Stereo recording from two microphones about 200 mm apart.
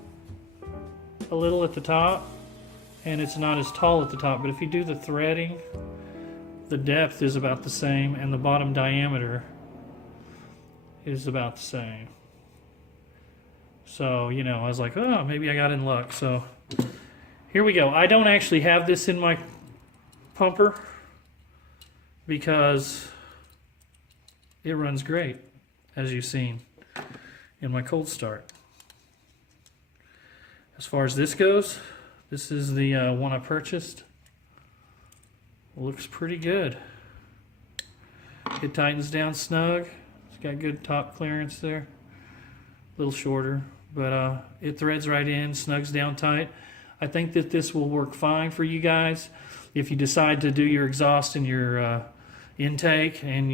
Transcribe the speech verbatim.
a little at the top, and it's not as tall at the top. But if you do the threading, the depth is about the same, and the bottom diameter is about the same. So, you know, I was like, oh, maybe I got in luck. So here we go. I don't actually have this in my pumper because it runs great, as you've seen in my cold start. As far as this goes, this is the uh, one I purchased. Looks pretty good. It tightens down snug. It's got good top clearance there. A little shorter, but uh, it threads right in, snugs down tight. I think that this will work fine for you guys if you decide to do your exhaust and your uh, intake and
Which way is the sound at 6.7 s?
40° left (ahead or behind).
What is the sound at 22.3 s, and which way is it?
Speech, 50° left (ahead or behind).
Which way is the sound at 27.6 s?
55° left (ahead or behind).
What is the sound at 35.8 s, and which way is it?
Speech, 45° left (ahead or behind).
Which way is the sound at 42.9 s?
45° left (ahead or behind).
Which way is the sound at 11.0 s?
35° left (ahead or behind).